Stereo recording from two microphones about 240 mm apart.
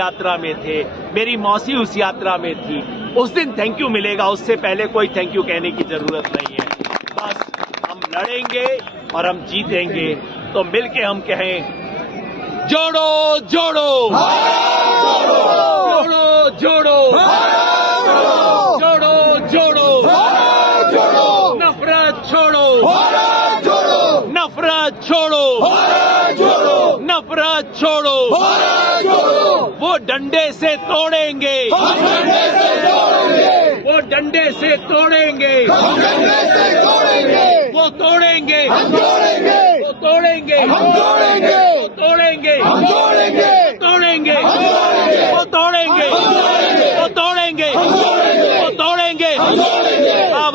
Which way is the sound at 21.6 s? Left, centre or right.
Right.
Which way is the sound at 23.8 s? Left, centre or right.
Centre.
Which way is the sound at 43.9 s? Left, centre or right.
Left.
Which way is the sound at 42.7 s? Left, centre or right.
Right.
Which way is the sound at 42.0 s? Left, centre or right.
Left.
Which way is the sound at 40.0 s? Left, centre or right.
Left.